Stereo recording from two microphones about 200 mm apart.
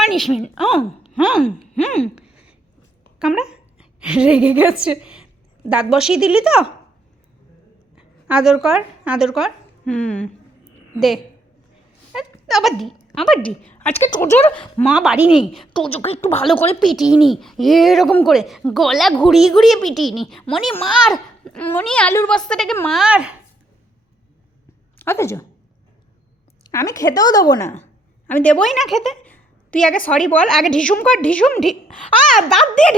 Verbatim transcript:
Punishment. ও হুম হুম কামড়া, রেগে গেছে। দাঁত বসিয়ে দিলি তো, আদর কর আদর কর। হুম দে, আবার দি আবার দি। আজকে টোজোর মা বাড়ি নেই, টোজোকে একটু ভালো করে পিটিয়ে নি, এরকম করে গলা ঘুরিয়ে ঘুরিয়ে পিটিয়ে নি। মনি মার, মনি আলুর বস্তাটাকে মার। অথচ আমি খেতেও দেবো না, আমি দেবই না খেতে। তুই আগে সরি বল, আগে ঢিসুম কর, ঢিসুম ঢি আ দাঁত দিয়ে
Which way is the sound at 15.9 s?
30° left (ahead or behind).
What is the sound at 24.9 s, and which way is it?
A woman's voice, 10° left (ahead or behind).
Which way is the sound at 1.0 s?
Centre (ahead or behind).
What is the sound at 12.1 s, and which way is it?
A woman's voice, centre (ahead or behind).